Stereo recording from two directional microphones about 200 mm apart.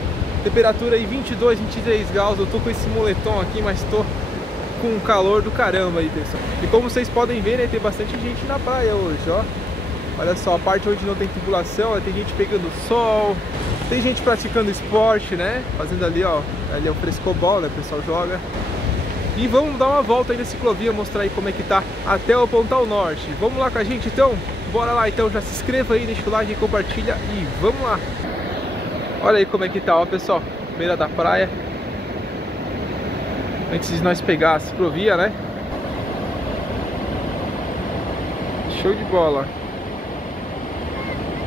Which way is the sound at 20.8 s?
Centre (ahead or behind).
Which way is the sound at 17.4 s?
15° left (ahead or behind).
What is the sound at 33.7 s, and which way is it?
Speech, 5° left (ahead or behind).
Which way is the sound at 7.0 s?
Centre (ahead or behind).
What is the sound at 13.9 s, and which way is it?
Speech, 15° left (ahead or behind).